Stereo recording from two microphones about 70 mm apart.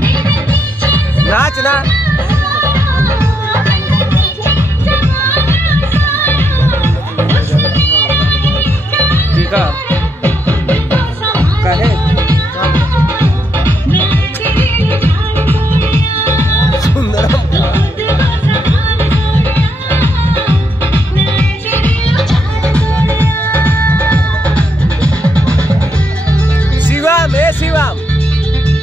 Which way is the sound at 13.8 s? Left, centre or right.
Left.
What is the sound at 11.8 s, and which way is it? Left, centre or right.
Music, right.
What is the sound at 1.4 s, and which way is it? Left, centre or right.
Speech, left.